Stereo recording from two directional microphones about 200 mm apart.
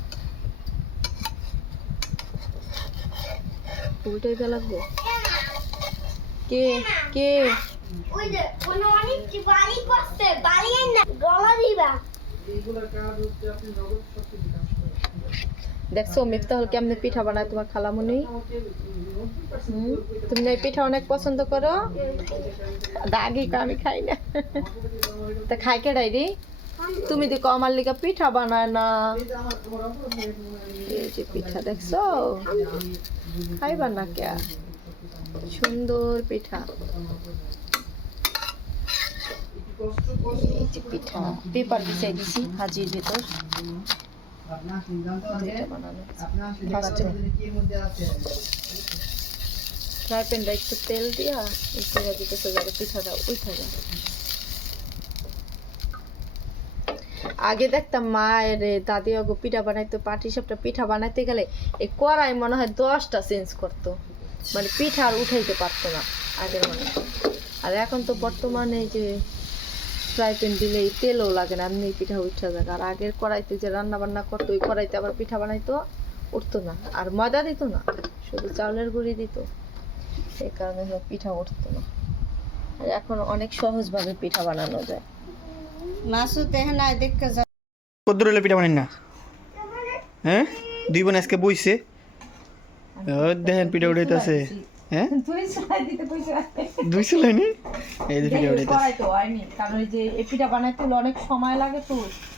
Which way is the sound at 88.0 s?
Centre (ahead or behind).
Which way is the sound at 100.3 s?
35° right (ahead or behind).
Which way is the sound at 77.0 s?
5° right (ahead or behind).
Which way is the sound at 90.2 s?
Centre (ahead or behind).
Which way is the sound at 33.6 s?
10° right (ahead or behind).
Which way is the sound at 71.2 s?
15° right (ahead or behind).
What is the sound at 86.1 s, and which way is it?
A woman's voice, 55° right (ahead or behind).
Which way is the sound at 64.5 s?
5° right (ahead or behind).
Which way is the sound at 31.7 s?
5° right (ahead or behind).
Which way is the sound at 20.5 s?
Centre (ahead or behind).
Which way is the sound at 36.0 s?
10° right (ahead or behind).